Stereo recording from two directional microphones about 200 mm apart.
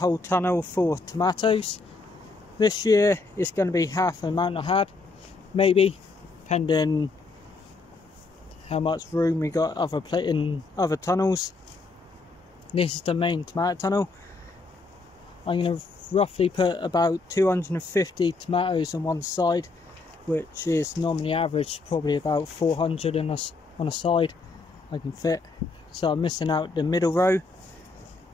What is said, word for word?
whole tunnel full of tomatoes. This year it's going to be half the amount I had, maybe, depending how much room we got other in other tunnels. This is the main tomato tunnel. I'm going to roughly put about two hundred fifty tomatoes on one side, which is normally average probably about four hundred on a, on a side I can fit. So I'm missing out the middle row.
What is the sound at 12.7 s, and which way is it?
Speech, 25° left (ahead or behind).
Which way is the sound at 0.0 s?
15° left (ahead or behind).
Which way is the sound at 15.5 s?
25° left (ahead or behind).